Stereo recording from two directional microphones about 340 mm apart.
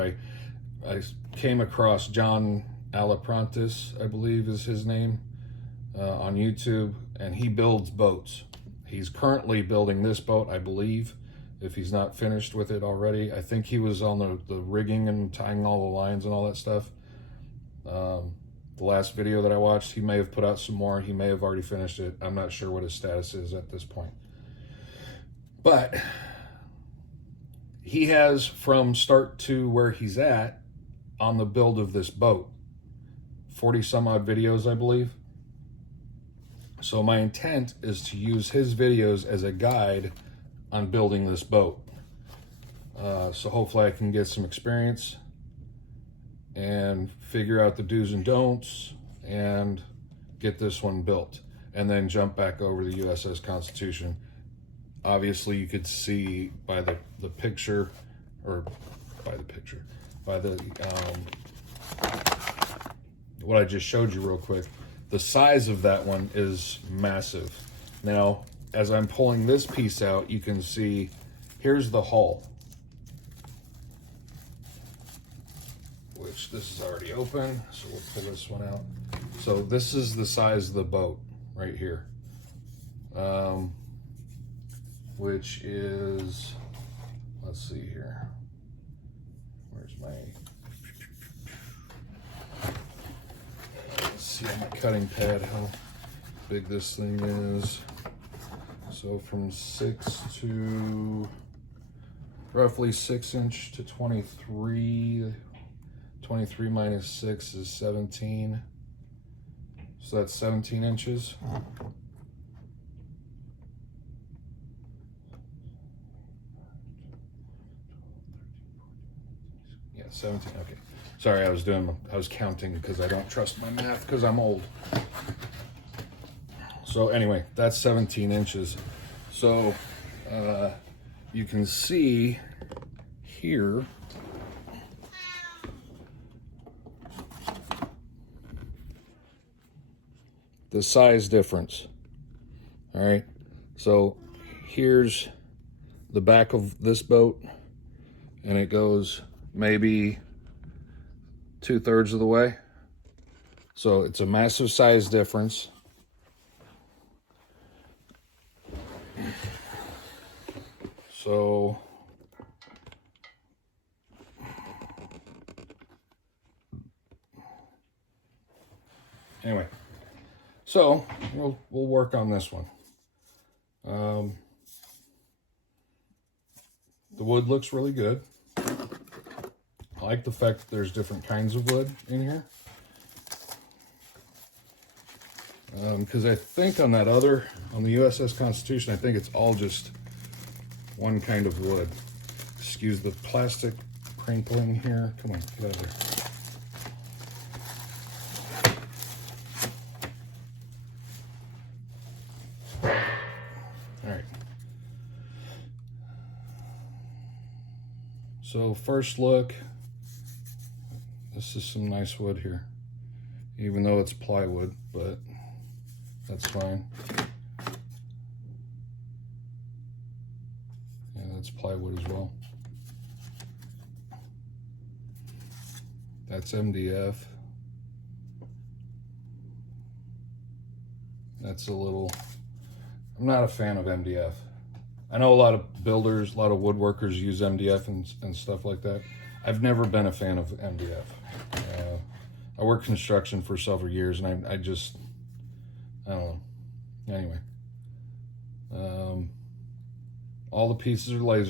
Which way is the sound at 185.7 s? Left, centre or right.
Left.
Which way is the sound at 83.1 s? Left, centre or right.
Left.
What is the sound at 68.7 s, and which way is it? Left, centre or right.
Speech, left.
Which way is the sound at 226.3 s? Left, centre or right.
Left.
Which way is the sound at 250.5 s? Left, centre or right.
Left.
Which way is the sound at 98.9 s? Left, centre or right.
Left.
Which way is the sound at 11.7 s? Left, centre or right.
Left.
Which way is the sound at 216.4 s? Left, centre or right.
Centre.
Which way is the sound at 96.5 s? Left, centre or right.
Left.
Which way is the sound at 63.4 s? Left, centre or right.
Left.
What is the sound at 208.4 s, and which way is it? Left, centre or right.
Speech, left.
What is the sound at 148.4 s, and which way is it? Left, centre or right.
Speech, centre.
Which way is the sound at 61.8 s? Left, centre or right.
Centre.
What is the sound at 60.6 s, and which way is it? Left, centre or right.
Speech, centre.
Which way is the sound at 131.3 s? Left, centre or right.
Left.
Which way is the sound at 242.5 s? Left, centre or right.
Left.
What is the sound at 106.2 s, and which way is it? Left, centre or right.
Speech, left.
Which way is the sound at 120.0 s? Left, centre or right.
Left.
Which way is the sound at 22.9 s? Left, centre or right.
Left.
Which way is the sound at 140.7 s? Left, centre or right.
Centre.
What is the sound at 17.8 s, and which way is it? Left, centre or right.
Speech, left.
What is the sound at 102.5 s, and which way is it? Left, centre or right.
Speech, left.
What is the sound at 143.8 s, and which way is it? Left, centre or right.
Speech, centre.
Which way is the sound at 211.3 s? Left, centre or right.
Left.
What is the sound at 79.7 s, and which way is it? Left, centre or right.
Speech, left.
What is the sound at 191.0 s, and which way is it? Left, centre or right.
Speech, left.